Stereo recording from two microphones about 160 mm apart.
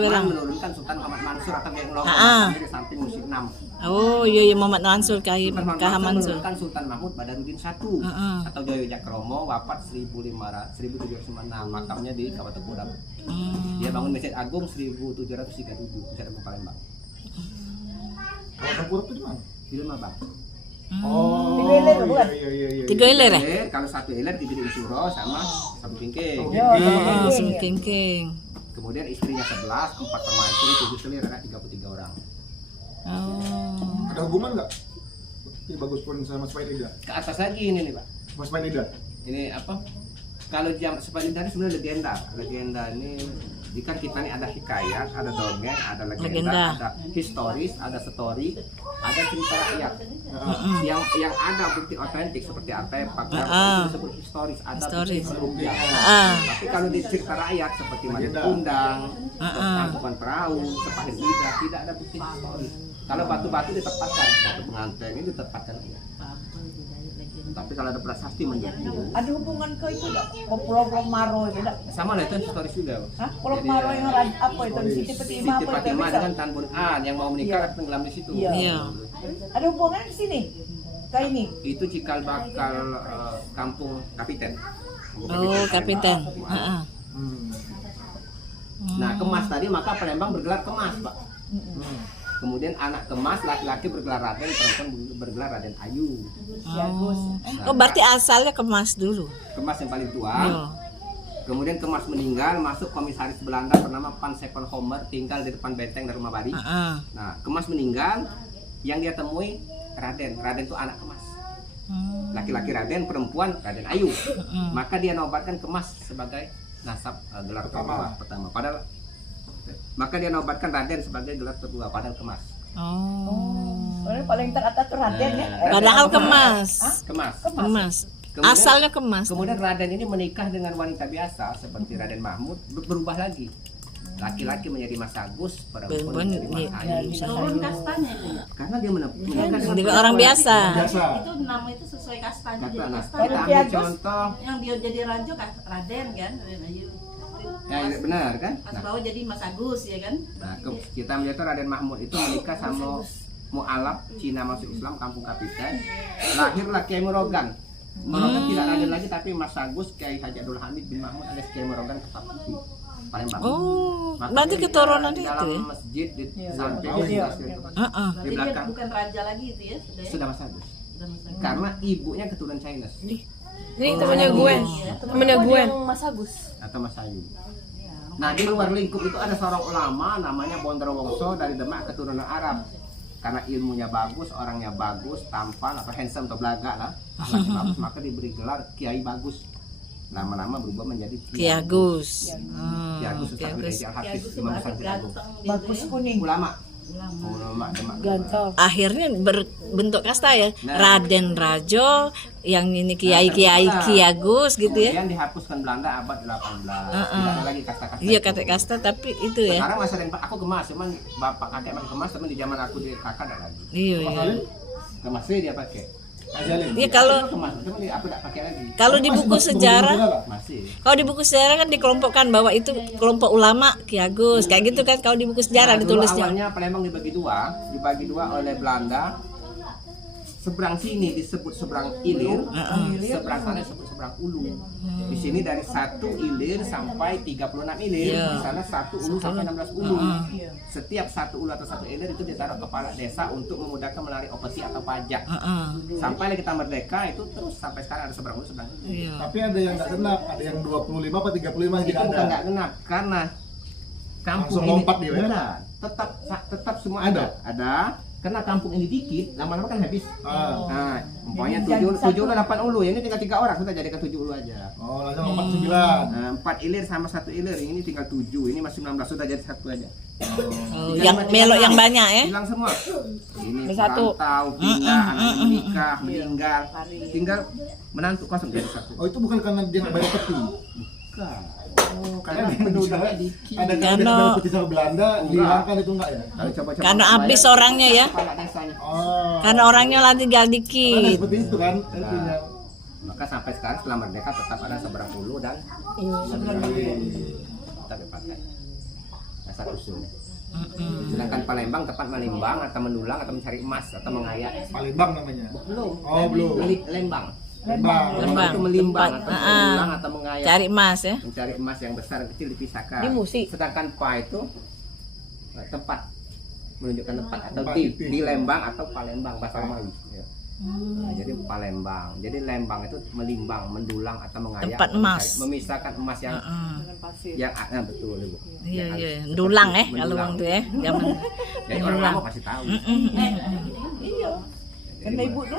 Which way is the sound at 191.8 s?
40° right (ahead or behind).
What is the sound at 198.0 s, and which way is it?
A woman's voice, 40° right (ahead or behind).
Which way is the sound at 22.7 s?
40° right (ahead or behind).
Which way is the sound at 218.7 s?
40° right (ahead or behind).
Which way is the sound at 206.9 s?
35° right (ahead or behind).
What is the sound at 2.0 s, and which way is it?
Speech, 30° right (ahead or behind).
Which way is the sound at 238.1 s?
40° right (ahead or behind).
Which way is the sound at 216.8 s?
40° right (ahead or behind).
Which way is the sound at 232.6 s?
40° right (ahead or behind).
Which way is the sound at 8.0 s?
40° right (ahead or behind).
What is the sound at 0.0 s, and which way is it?
Speech, 35° right (ahead or behind).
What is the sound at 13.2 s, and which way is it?
Speech, 40° right (ahead or behind).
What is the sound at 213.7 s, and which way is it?
A woman's voice, 40° right (ahead or behind).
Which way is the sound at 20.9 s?
40° right (ahead or behind).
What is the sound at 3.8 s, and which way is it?
Speech, 35° right (ahead or behind).